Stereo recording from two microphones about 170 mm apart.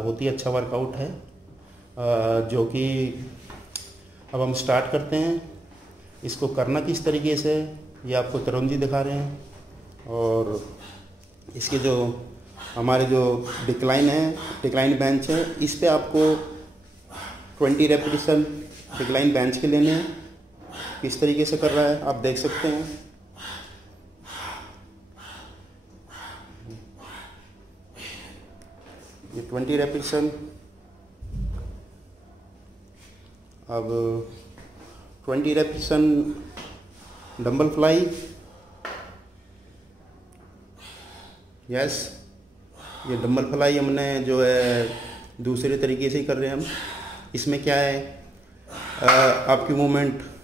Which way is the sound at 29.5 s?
10° right (ahead or behind).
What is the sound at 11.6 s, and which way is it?
Speech, 10° right (ahead or behind).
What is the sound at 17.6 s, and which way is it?
Speech, 10° right (ahead or behind).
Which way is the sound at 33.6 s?
10° right (ahead or behind).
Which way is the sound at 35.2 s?
5° right (ahead or behind).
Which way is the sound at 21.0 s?
15° right (ahead or behind).